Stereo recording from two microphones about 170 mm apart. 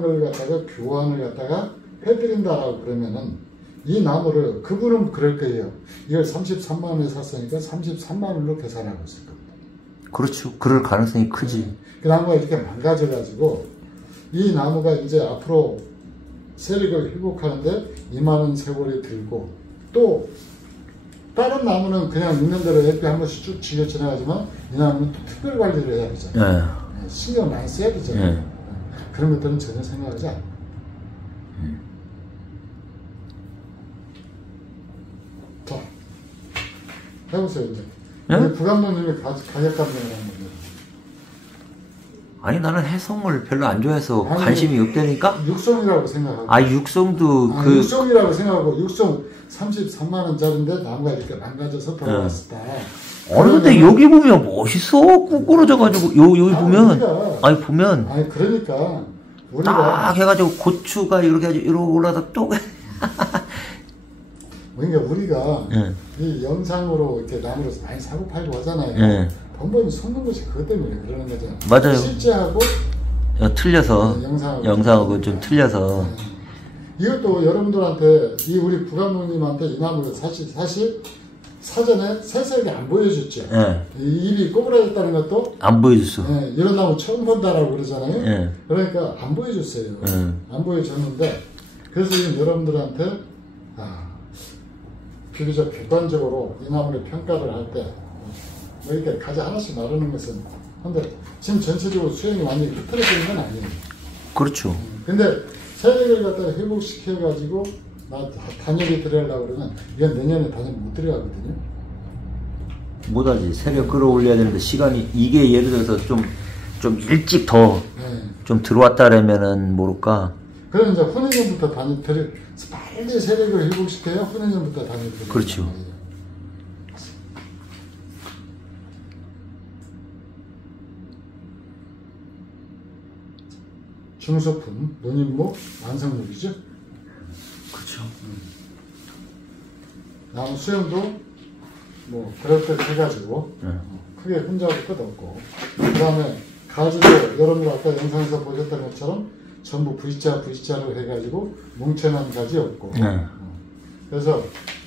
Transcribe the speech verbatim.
을 갖다가 교환을 갖다가 해드린다라고 그러면은 이 나무를 그분은 그럴 거예요. 이걸 삼십삼만 원에 샀으니까 삼십삼만 원으로 계산하고 있을 겁니다. 그렇죠. 그럴 가능성이 크지. 네. 그 나무가 이렇게 망가져 가지고 이 나무가 이제 앞으로 세력을 회복하는데 이만한 세월이 들고, 또 다른 나무는 그냥 있는 대로 햇빛 한 번씩 쭉 지겨 지나가지만 이 나무는 또 특별 관리를 해야 되잖아요. 네. 신경 많이 써야 되잖아요. 네. 그런 것들은 전혀 생각하지 않아요. 음. 자, 해보세요 이제. 네? 우리 부감독님이 가격 감정을 한 거죠. 아니 나는 해성을 별로 안 좋아해서 아니, 관심이 없다니까? 육성이라고 생각하고. 아 육성도 아니, 그 육성이라고 생각하고 육성 삼십삼만 원짜리인데 나무가 이렇게 망가져서 돌아갔을 때. 아니 근데 여기 보면 멋있어. 구부러져가지고 요, 여기 아, 보면 그러니까. 아니 보면 아니 그러니까 우리가 딱 해가지고 고추가 이렇게 해가지고 이러고 올라다 또 그러니까 우리가 네. 이 영상으로 이렇게 나무를 많이 사고 팔고 하잖아요. 네. 번번이 쏟는 것이 그것 때문에 그러는 거잖아요. 맞아요. 실제하고 어, 틀려서 네, 영상하고, 영상하고 좀 틀려서 네. 이것도 여러분들한테 이 우리 부감독님한테 이 나무를 사실 사실 사전에 세세하게 안 보여줬죠. 네. 입이 꼬부라졌다는 것도 안 보여줬어. 네, 이런 나무 처음 본다라고 그러잖아요. 네. 그러니까 안 보여줬어요. 네. 안 보여줬는데 그래서 지금 여러분들한테 아, 비교적 객관적으로 이 나무를 평가를 할 때 뭐 이렇게 가지 하나씩 나누는 것은 근데 지금 전체적으로 수행이 완전히 흐트러지는 건 아니에요. 그렇죠. 근데 세력을 갖다가 회복시켜가지고 나 단열이 들어가려고 그러면 이건 내년에 단열 못 들어가거든요. 못하지. 세력 끌어올려야 되는데 시간이 이게 예를 들어서 좀 좀 일찍 더 좀 네. 들어왔다라면은 모를까. 그럼 이제 후내년부터 단열 들어 빨리 세력을 회복시켜야 후내년부터 단열 들어. 그렇죠. 중소품, 논임목, 완성목이죠? 그렇죠. 음. 나무 수영도 뭐 그럴 때 해가지고 네. 어, 크게 흠잡을 것 없고, 그 다음에 가지도 여러분들 아까 영상에서 보셨던 것처럼 전부 V자, V자로 해가지고 뭉쳐난 가지 없고 네. 어. 그래서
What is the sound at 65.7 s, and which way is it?
Speech, 5° left (ahead or behind).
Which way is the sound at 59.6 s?
5° left (ahead or behind).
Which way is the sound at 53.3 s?
20° left (ahead or behind).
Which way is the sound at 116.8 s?
5° left (ahead or behind).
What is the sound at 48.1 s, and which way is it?
Speech, 20° left (ahead or behind).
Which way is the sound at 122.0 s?
25° left (ahead or behind).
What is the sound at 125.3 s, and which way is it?
Speech, centre (ahead or behind).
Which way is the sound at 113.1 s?
25° right (ahead or behind).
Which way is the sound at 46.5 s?
5° left (ahead or behind).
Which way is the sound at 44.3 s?
Centre (ahead or behind).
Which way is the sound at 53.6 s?
5° left (ahead or behind).